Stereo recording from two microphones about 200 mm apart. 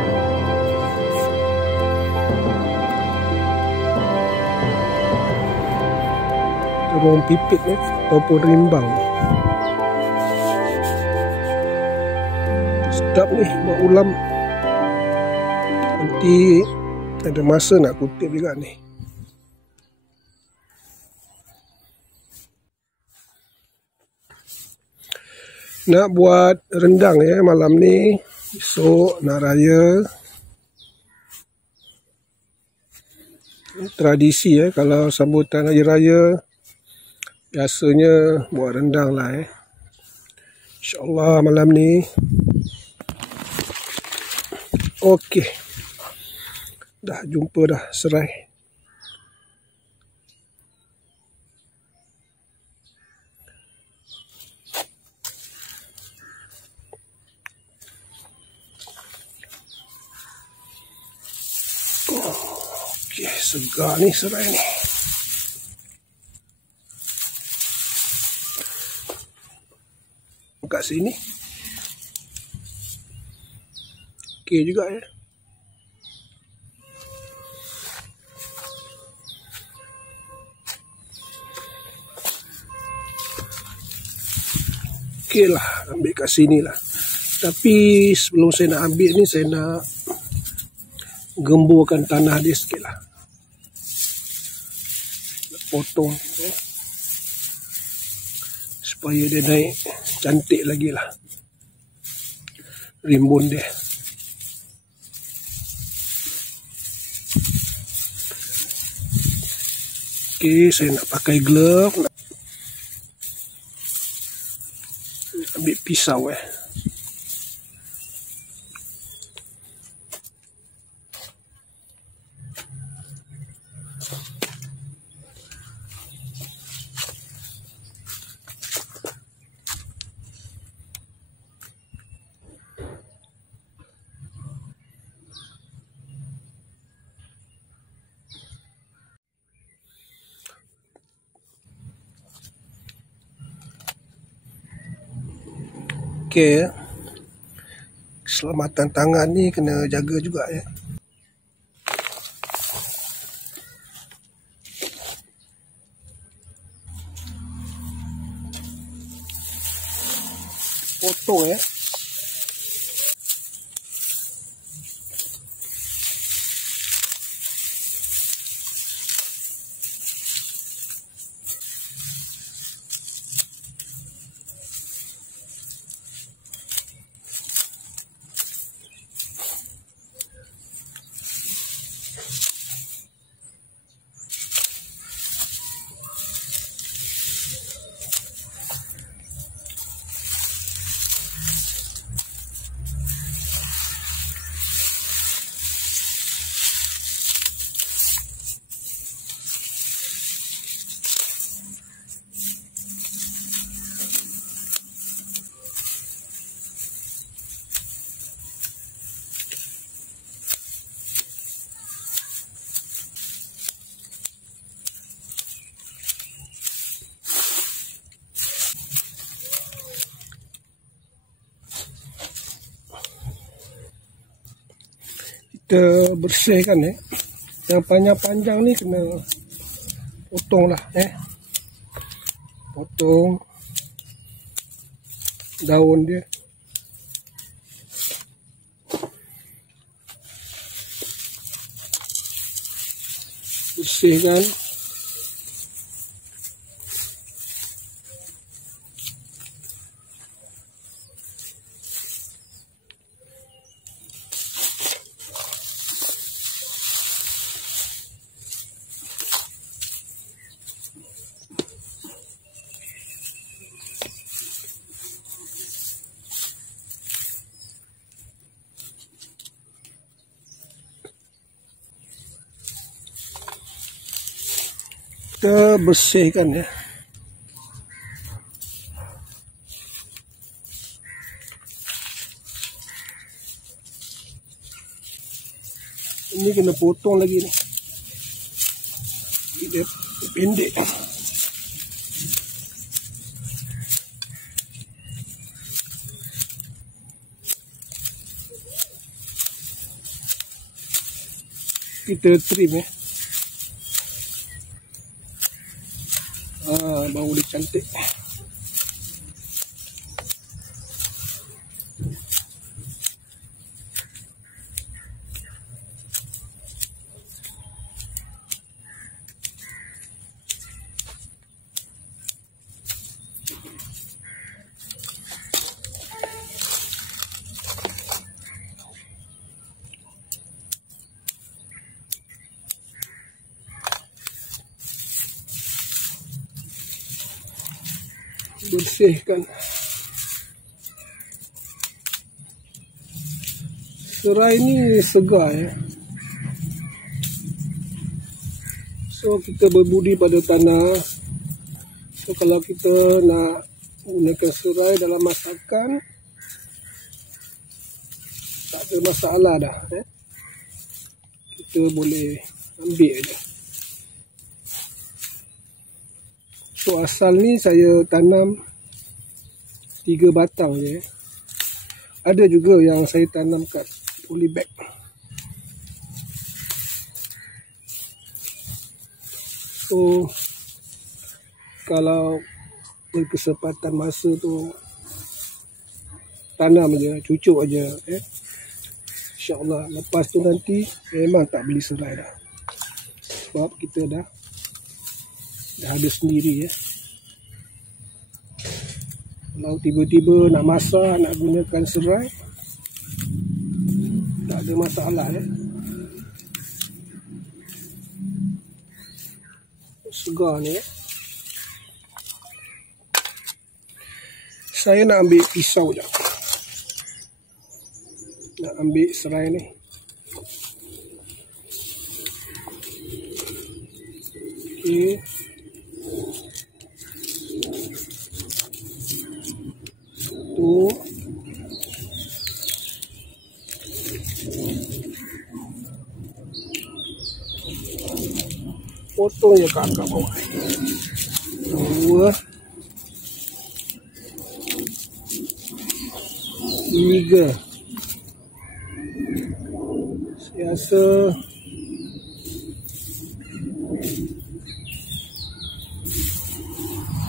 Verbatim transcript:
Turung pipit ya, ataupun rimbang. Sedap nih buat ulam. Nanti ada masa nak kutip juga nih. Nak buat rendang ya malam ni. Esok nak raya. Tradisi ya, kalau sambutan hari raya biasanya buat rendang lah ya. InsyaAllah malam ni. Okey. Dah jumpa dah serai. Okey, segar ni serai ni. Kat sini. Okey juga ya. Okey lah, ambil kat sini lah. Tapi sebelum saya nak ambil ni, saya nak gemburkan tanah dia sikit lah. Potong ya. Supaya dia naik cantik lagi lah rimbun dia. Okey, saya nak pakai glove. Ambil pisau eh. Okey, keselamatan tangan ni kena jaga juga ya. Potong ya. Kita bersihkan ya. Yang panjang-panjang ni kena potong lah eh. Potong daun dia. Bersihkan. Kita bersihkan ya. Ini kena potong lagi nih. Dia pendek. Kita trim ya. Ah, bau dia cantik. Bersihkan. Serai ini segar ya. So kita berbudi pada tanah. So kalau kita nak gunakan serai dalam masakan, tak ada masalah dah eh? Kita boleh ambil je. So asal ni saya tanam tiga batang je. Ada juga yang saya tanam kat polybag. So kalau berkesempatan masa tu tanam je, cucuk aja eh. InsyaAllah lepas tu nanti memang tak beli serai dah. Sebab kita dah Dah ada sendiri ya. Kalau tiba-tiba nak masak, nak gunakan serai, tak ada masalah ya. Segar ni ya. Saya nak ambil pisau je. Nak ambil serai ni. Okey. Satu. Potong je kat kat bawah. Dua. Tiga. Saya rasa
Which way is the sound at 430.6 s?
35° right (ahead or behind).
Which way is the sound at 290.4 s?
35° right (ahead or behind).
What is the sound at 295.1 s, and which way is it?
Music, centre (ahead or behind).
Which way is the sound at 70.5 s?
Centre (ahead or behind).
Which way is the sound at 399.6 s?
40° right (ahead or behind).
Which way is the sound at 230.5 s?
50° right (ahead or behind).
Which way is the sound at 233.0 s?
45° right (ahead or behind).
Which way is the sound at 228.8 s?
45° right (ahead or behind).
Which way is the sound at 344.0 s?
35° right (ahead or behind).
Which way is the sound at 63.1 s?
Centre (ahead or behind).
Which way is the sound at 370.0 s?
40° right (ahead or behind).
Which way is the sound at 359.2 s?
40° right (ahead or behind).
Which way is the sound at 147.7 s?
5° left (ahead or behind).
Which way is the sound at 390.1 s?
40° right (ahead or behind).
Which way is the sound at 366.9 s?
45° right (ahead or behind).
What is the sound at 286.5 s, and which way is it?
Speech, 30° right (ahead or behind).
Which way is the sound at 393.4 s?
45° right (ahead or behind).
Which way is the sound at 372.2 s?
45° right (ahead or behind).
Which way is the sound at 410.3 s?
30° right (ahead or behind).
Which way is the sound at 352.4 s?
40° right (ahead or behind).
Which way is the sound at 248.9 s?
Centre (ahead or behind).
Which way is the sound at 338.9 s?
40° right (ahead or behind).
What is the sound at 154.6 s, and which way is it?
Tearing, 35° right (ahead or behind).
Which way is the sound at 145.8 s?
5° left (ahead or behind).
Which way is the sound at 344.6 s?
40° right (ahead or behind).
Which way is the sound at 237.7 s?
30° right (ahead or behind).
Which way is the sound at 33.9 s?
Centre (ahead or behind).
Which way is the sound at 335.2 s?
Centre (ahead or behind).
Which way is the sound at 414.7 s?
55° right (ahead or behind).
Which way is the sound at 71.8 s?
Centre (ahead or behind).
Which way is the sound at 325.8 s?
20° right (ahead or behind).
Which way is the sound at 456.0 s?
5° right (ahead or behind).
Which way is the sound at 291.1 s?
Centre (ahead or behind).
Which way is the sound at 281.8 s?
5° left (ahead or behind).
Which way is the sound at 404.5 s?
35° right (ahead or behind).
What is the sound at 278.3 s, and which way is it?
Crow, centre (ahead or behind).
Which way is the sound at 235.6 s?
50° right (ahead or behind).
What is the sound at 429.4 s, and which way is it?
Music, 15° right (ahead or behind).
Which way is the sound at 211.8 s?
Centre (ahead or behind).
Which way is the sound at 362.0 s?
Centre (ahead or behind).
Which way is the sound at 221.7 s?
25° right (ahead or behind).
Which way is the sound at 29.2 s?
5° left (ahead or behind).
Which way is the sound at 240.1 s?
30° right (ahead or behind).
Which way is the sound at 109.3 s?
10° left (ahead or behind).